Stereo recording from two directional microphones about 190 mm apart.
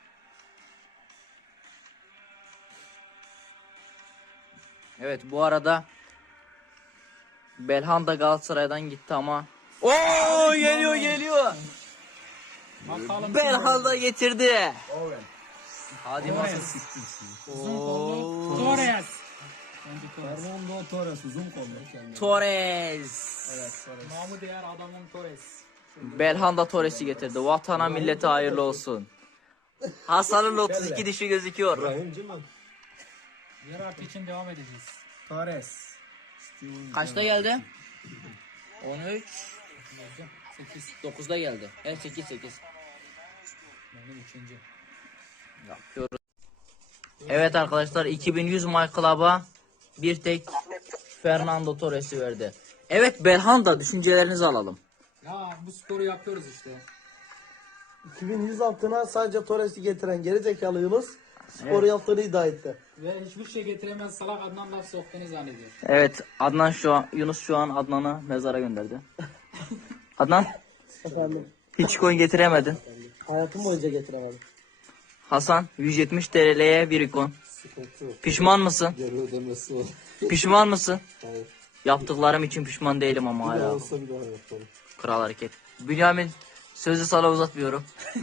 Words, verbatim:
Evet, bu arada Belhan da Galatasaray'dan gitti ama ooo geliyor geliyor. Bakalım Belhan da getirdi. Hadi Torres. Ooo. Torres. Fernando Torres uzun kollu. Torres. Evet, Torres. Namı diğer adamın Torres. Belhan da Torres'i getirdi. Vatana millete hayırlı olsun. Hasan'ın otuz iki dişi gözüküyor. Diğer artı için devam edeceğiz. Torres. Kaçta geldi? on üç. sekiz. dokuzda geldi. Evet, sekiz sekiz. Yapıyoruz. Evet arkadaşlar, iki bin yüz My Club'a bir tek Fernando Torres'i verdi. Evet Belhan da düşüncelerinizi alalım. Ya bu sporu yapıyoruz işte. iki bin yüz altına sadece Torres'i getiren gerizekalı Yunus sporu evet. yaptığını iddia etti. Ve hiçbir şey getiremez salak Adnan laf soktuğunu zannediyor. Evet, Adnan şu an, Yunus şu an Adnan'ı mezara gönderdi. Adnan. Efendim. Hiç coin getiremedin. Hayatım boyunca getiremedim. Hasan, yüz yetmiş T L'ye bir ikon. Pişman mısın? Pişman mısın? Hayır. Yaptıklarım için pişman değilim ama hala. Kral hareket. Bünyamin, sözü sana uzatmıyorum.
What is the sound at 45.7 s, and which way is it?
Speech, centre (ahead or behind).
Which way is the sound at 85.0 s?
Centre (ahead or behind).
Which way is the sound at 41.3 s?
25° right (ahead or behind).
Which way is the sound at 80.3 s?
Centre (ahead or behind).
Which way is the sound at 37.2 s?
35° right (ahead or behind).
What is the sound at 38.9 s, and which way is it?
Speech, 50° right (ahead or behind).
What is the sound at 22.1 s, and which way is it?
Speech, 10° right (ahead or behind).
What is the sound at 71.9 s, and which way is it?
Speech, 10° left (ahead or behind).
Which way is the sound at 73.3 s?
35° right (ahead or behind).